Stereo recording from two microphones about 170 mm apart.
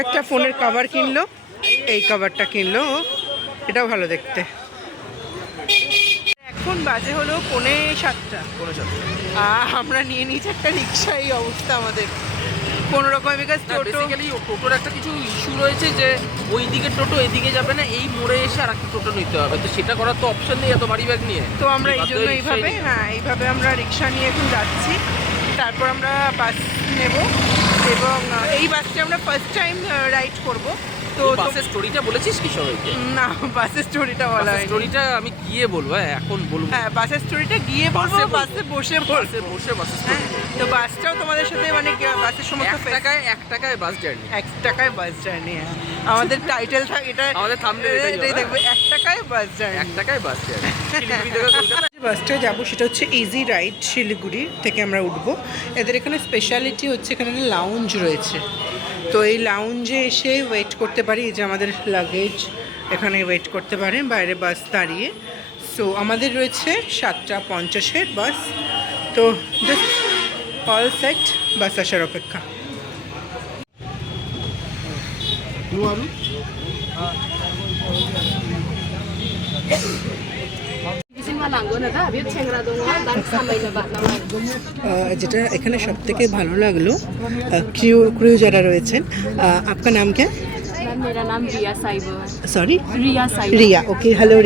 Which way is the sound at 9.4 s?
10° left (ahead or behind).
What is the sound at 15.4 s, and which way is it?
Speech, 5° right (ahead or behind).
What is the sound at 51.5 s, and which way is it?
Speech, 5° left (ahead or behind).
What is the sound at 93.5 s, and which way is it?
Speech, 40° right (ahead or behind).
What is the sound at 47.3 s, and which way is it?
Speech, 10° right (ahead or behind).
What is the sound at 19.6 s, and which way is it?
Speech, 10° right (ahead or behind).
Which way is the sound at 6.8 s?
10° left (ahead or behind).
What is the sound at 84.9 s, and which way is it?
Speech, 40° right (ahead or behind).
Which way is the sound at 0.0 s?
20° right (ahead or behind).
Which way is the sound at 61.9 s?
25° right (ahead or behind).